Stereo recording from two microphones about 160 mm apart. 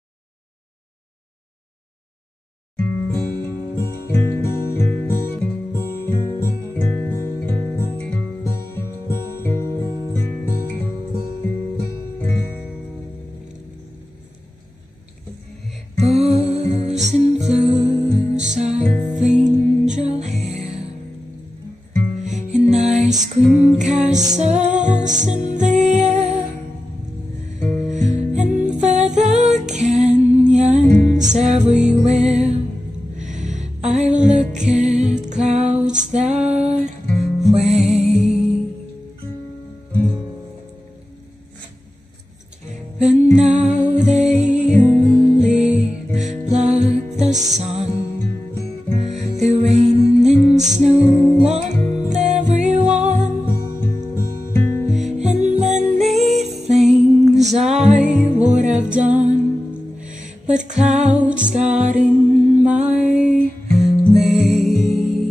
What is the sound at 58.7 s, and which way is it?
Music, 5° right (ahead or behind).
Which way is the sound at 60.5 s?
45° right (ahead or behind).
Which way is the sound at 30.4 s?
5° right (ahead or behind).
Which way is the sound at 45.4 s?
5° right (ahead or behind).